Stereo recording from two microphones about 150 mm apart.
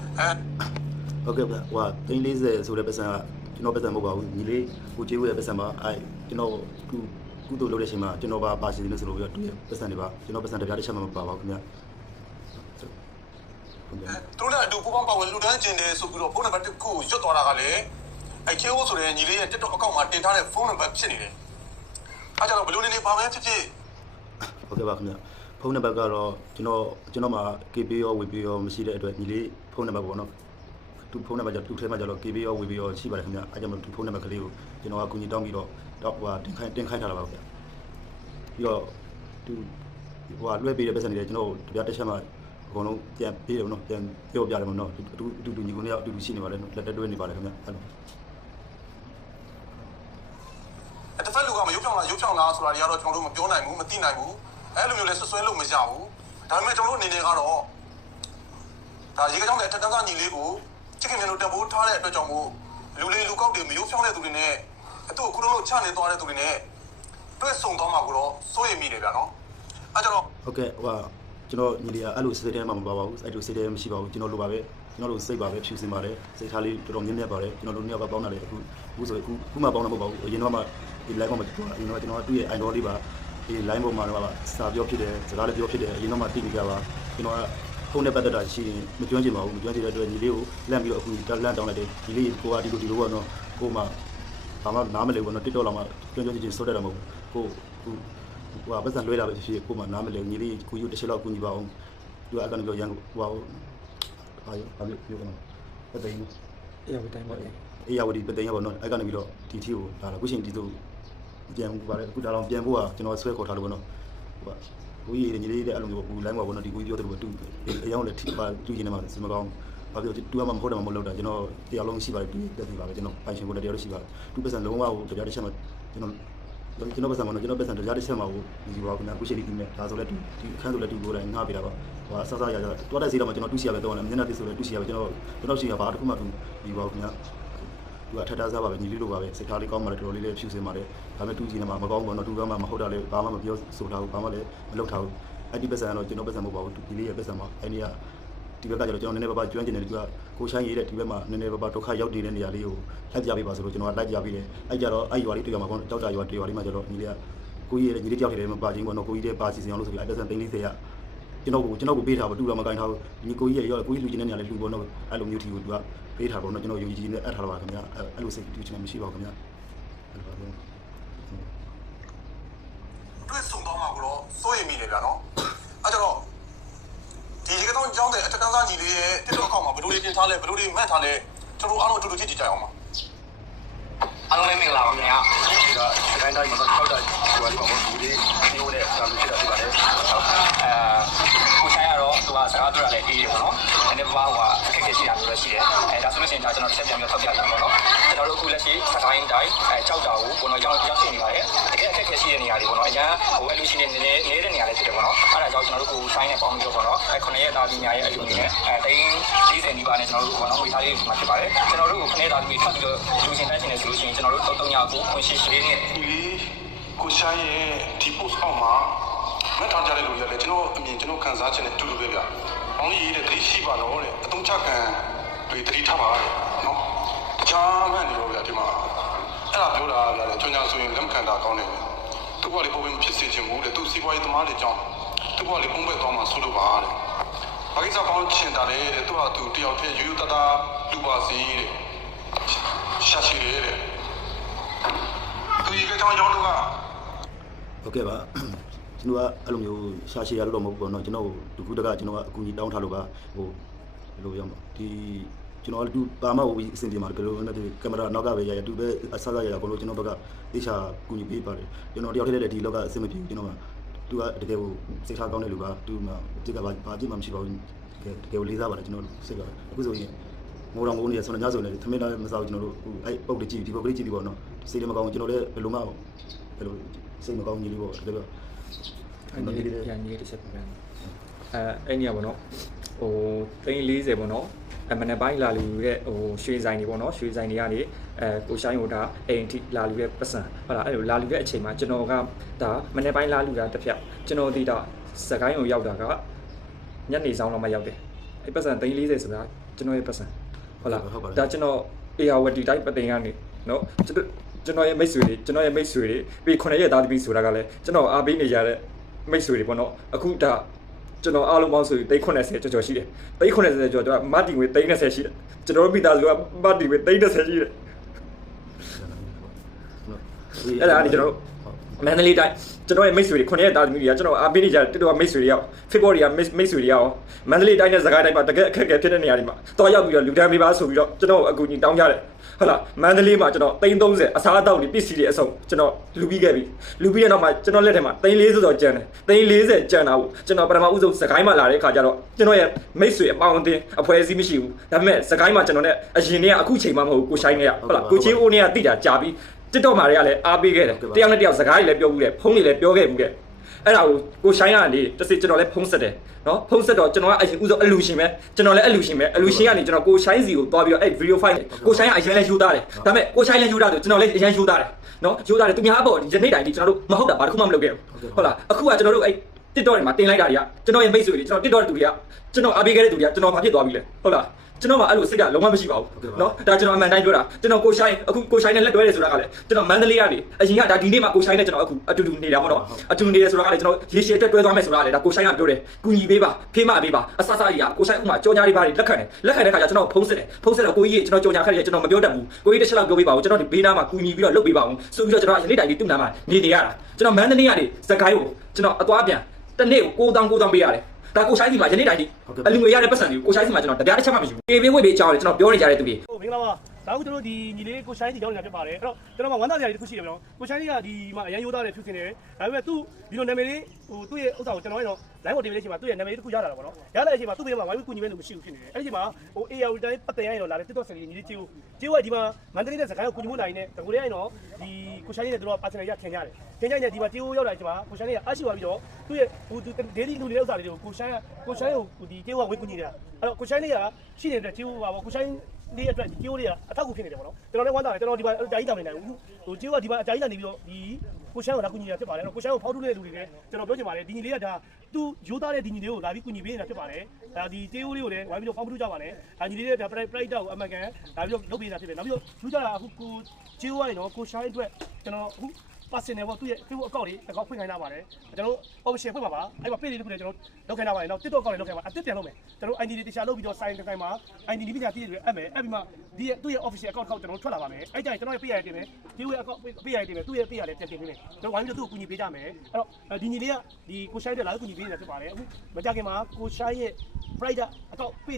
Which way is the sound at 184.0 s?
30° left (ahead or behind).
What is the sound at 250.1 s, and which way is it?
Speech, 20° right (ahead or behind).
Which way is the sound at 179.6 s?
35° left (ahead or behind).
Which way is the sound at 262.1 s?
15° right (ahead or behind).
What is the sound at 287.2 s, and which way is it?
Speech, 15° right (ahead or behind).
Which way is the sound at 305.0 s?
20° right (ahead or behind).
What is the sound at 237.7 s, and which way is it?
A man's voice, 35° left (ahead or behind).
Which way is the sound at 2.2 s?
15° right (ahead or behind).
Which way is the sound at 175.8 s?
20° left (ahead or behind).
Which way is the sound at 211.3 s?
35° left (ahead or behind).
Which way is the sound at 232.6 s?
35° left (ahead or behind).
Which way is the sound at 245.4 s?
Centre (ahead or behind).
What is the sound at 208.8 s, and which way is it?
A man's voice, 35° left (ahead or behind).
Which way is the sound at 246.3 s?
Centre (ahead or behind).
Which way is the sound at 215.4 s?
35° left (ahead or behind).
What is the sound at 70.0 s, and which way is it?
Speech, 25° left (ahead or behind).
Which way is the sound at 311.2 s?
20° right (ahead or behind).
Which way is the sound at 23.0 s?
5° left (ahead or behind).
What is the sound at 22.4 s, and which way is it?
A man's voice, 10° left (ahead or behind).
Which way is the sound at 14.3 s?
30° left (ahead or behind).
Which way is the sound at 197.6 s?
35° left (ahead or behind).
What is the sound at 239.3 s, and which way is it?
A man's voice, 35° left (ahead or behind).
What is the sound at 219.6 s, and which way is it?
A man's voice, 30° left (ahead or behind).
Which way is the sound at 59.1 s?
25° left (ahead or behind).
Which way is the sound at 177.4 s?
20° left (ahead or behind).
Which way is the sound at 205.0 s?
35° left (ahead or behind).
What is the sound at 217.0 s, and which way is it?
A man's voice, 35° left (ahead or behind).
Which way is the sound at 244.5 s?
35° left (ahead or behind).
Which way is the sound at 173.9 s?
15° left (ahead or behind).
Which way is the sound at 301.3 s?
20° right (ahead or behind).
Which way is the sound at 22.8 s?
30° left (ahead or behind).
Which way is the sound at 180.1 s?
35° left (ahead or behind).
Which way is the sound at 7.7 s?
15° right (ahead or behind).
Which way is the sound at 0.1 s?
5° right (ahead or behind).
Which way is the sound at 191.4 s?
35° left (ahead or behind).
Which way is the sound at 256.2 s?
20° right (ahead or behind).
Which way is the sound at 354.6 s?
15° right (ahead or behind).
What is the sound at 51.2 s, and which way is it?
Speech, 25° left (ahead or behind).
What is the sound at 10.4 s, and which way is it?
Speech, 15° right (ahead or behind).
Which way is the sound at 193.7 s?
35° left (ahead or behind).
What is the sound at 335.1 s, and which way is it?
Speech, 15° right (ahead or behind).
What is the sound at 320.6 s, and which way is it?
Speech, 15° right (ahead or behind).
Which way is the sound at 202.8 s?
35° left (ahead or behind).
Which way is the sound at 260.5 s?
20° right (ahead or behind).